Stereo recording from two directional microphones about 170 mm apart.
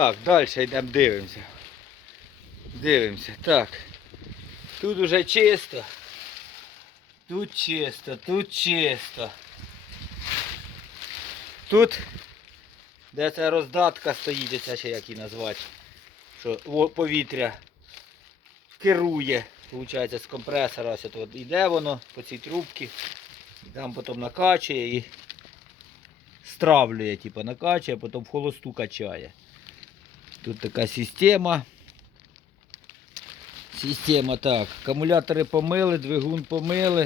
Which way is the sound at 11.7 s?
15° right (ahead or behind).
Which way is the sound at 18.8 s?
20° right (ahead or behind).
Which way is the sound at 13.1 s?
5° right (ahead or behind).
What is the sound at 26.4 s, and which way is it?
Speech, 10° right (ahead or behind).